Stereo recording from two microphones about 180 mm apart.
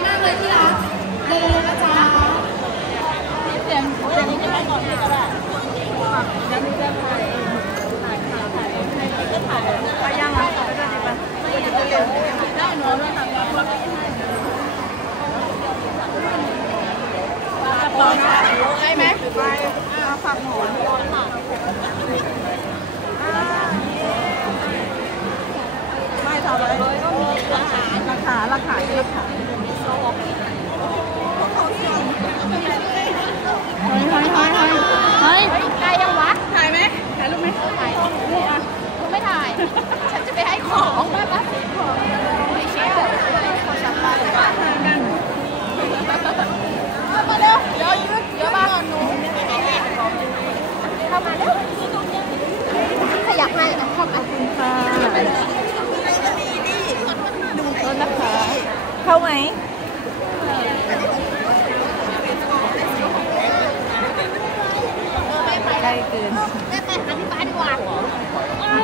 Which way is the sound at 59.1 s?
10° left (ahead or behind).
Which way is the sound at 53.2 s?
15° left (ahead or behind).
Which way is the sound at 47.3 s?
20° left (ahead or behind).